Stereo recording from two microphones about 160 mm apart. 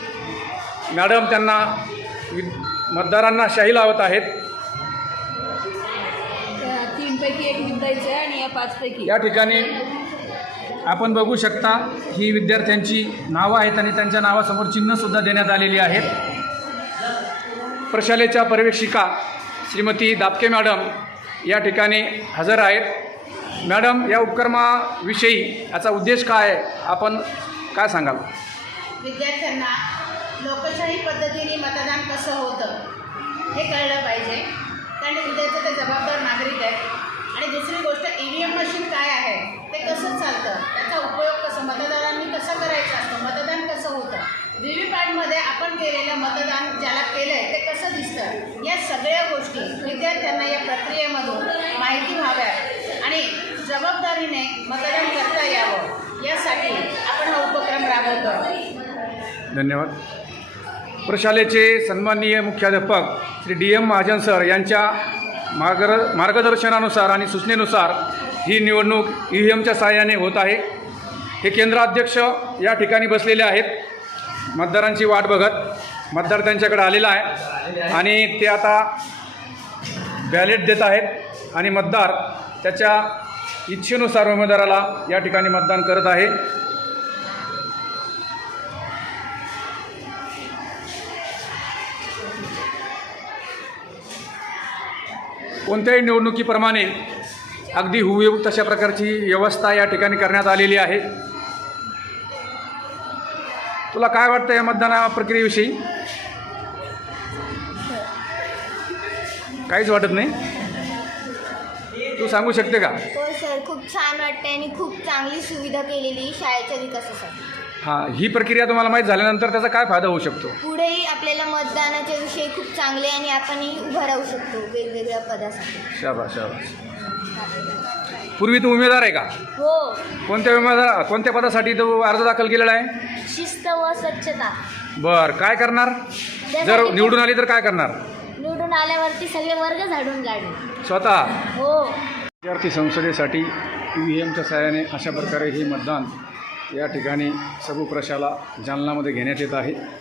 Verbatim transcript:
Madam त्यांना मतदारांना शाही लावत आहेत. तीनपैकी एक निवडायचं आहे आणि या पाचपैकी या ठिकाणी आपण बघू शकता ही विद्यार्थ्यांची नावं आहेत आणि त्यांच्या नावासमोर चिन्हसुद्धा देण्यात आलेली आहेत. प्रशालेच्या पर्यवेक्षिका श्रीमती दापके मॅडम या ठिकाणी हजर आहेत. मॅडम, या उपक्रमाविषयी याचा उद्देश काय आहे, आपण काय सांगाल? विद्यार्थ्यांना लोकशाही पद्धतीने मतदान कसं होतं हे कळलं पाहिजे, कारण विद्यार्थी ते जबाबदार नागरिक आहेत. आणि दुसरी गोष्ट, ई व्ही एम मशीन काय आहे, ते कसं चालतं, त्याचा उपयोग कसं मतदारांनी कसं करायचा असतो, मतदान कसं होतं, व्ही व्ही पॅटमध्ये आपण केलेलं मतदान ज्याला केलं आहे ते कसं दिसतं, या सगळ्या गोष्टी विद्यार्थ्यांना या प्रक्रियेमधून माहिती व्हाव्यात आणि जबाबदारीने मतदान करता यावं यासाठी आपण हा उपक्रम राबवतो. धन्यवाद. प्रशालेचे सन्माननीय मुख्याध्यापक Shri D M Mahajan sir यांच्या मार्ग मार्गदर्शनानुसार आणि सूचनेनुसार ही निवडणूक ई व्ही एमच्या सहाय्याने होत आहे. हे केंद्राध्यक्ष या ठिकाणी बसलेले आहेत, मतदारांची वाट बघत. मतदार त्यांच्याकडे आलेला आहे आणि ते आता बॅलेट देत आहेत आणि मतदार त्याच्या इच्छेनुसार उमेदवाराला या ठिकाणी मतदान करत आहे. कोणत्याही निवडणुकीप्रमाणे अगदी हुबेहूब तशा प्रकारची व्यवस्था या ठिकाणी करण्यात आलेली आहे. तुला काय वाटतं या मतदान प्रक्रियेविषयी? काहीच वाटत नाही? तू सांगू शकते का? हो सर, खूप छान वाटते आणि खूप चांगली सुविधा केलेली शाळेच्या विकासासाठी. हां, ही प्रक्रिया तुम्हाला माहीत झाल्यानंतर त्याचा काय फायदा होऊ शकतो? पुढेही आपल्याला मतदानाच्या विषयी खूप चांगले आणि आपणही उभं राहू शकतो वेगवेगळ्या पदासाठी. शाबास शाबास. पूर्वी तू उमेदवार आहे का? हो. कोणत्या उमेदवार कोणत्या पदासाठी तू अर्ज दाखल केलेला आहे? शिस्त व स्वच्छता. बरं, काय करणार? जर निवडून आली तर काय करणार? निवडून आल्यावरती सगळे वर्ग झाडून काढले स्वतः. हो. विद्यार्थी संसदेसाठी ई व्ही एमच्या सहाय्याने अशा प्रकारे हे मतदान या ठिकाणी सबू प्रशाला जालनामध्ये घेण्यात येत आहे.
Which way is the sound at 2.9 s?
5° right (ahead or behind).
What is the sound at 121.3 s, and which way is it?
A child's voice, 35° right (ahead or behind).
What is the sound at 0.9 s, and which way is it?
Speech, 5° right (ahead or behind).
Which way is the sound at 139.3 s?
Centre (ahead or behind).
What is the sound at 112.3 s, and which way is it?
A man's voice, centre (ahead or behind).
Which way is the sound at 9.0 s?
25° right (ahead or behind).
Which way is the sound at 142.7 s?
5° right (ahead or behind).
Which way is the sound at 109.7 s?
5° right (ahead or behind).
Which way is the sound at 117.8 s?
5° right (ahead or behind).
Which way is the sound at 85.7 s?
10° right (ahead or behind).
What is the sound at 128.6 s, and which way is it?
Speech, 10° right (ahead or behind).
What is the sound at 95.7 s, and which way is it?
A man's voice, centre (ahead or behind).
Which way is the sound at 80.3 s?
15° right (ahead or behind).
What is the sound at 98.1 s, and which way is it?
A man's voice, centre (ahead or behind).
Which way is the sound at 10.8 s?
20° right (ahead or behind).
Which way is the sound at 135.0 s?
5° right (ahead or behind).